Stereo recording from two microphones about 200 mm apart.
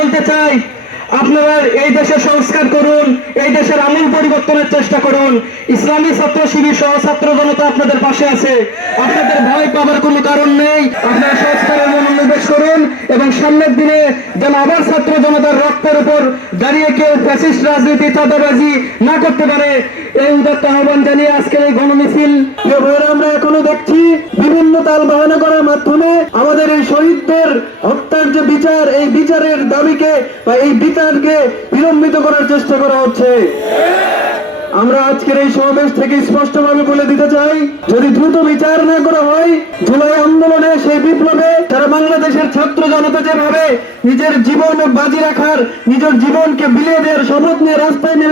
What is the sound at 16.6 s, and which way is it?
A man's voice, 55° left (ahead or behind).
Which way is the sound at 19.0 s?
55° left (ahead or behind).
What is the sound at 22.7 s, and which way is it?
A man's voice, 30° left (ahead or behind).